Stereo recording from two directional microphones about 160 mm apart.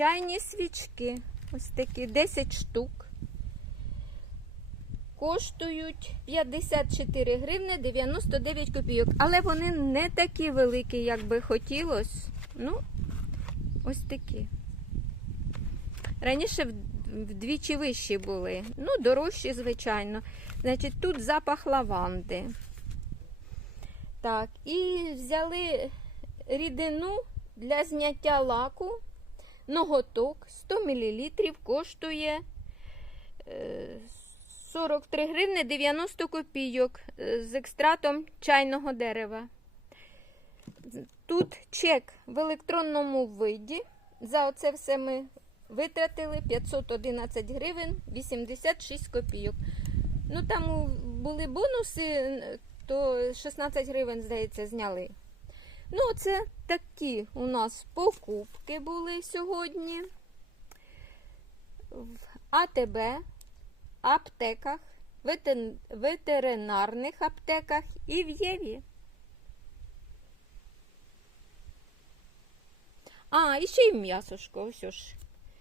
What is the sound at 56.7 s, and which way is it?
A woman's voice, 20° right (ahead or behind).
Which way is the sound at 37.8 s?
5° right (ahead or behind).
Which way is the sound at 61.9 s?
20° right (ahead or behind).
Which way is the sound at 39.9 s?
10° right (ahead or behind).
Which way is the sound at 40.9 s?
15° right (ahead or behind).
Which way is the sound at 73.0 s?
30° right (ahead or behind).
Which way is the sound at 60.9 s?
15° right (ahead or behind).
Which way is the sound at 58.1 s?
20° right (ahead or behind).